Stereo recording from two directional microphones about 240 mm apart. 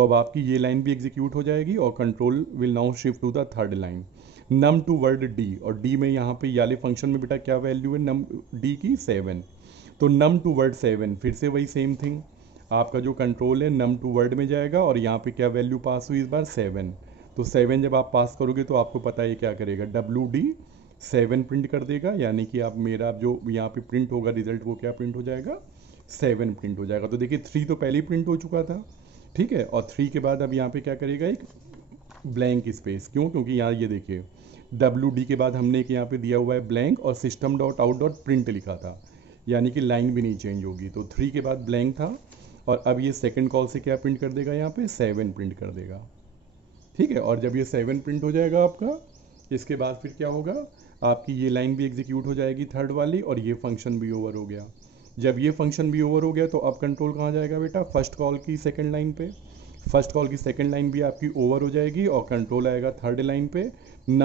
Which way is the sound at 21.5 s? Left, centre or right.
Right.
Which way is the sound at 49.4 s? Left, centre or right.
Right.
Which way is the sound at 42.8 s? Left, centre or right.
Right.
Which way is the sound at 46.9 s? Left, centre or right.
Right.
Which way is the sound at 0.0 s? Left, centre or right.
Right.